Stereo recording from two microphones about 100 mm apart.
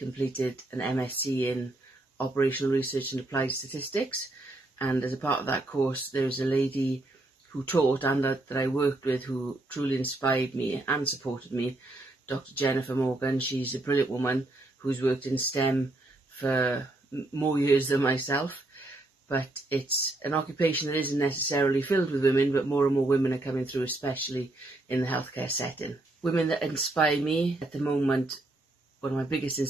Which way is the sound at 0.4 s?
15° left (ahead or behind).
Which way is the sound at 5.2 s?
20° left (ahead or behind).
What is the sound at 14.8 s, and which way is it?
Speech, 15° left (ahead or behind).